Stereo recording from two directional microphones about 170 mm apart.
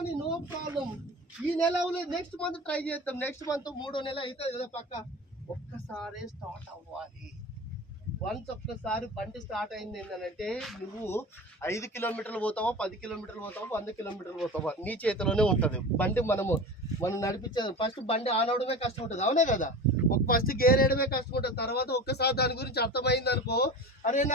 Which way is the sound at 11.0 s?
15° left (ahead or behind).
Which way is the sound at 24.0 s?
50° left (ahead or behind).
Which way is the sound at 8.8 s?
5° left (ahead or behind).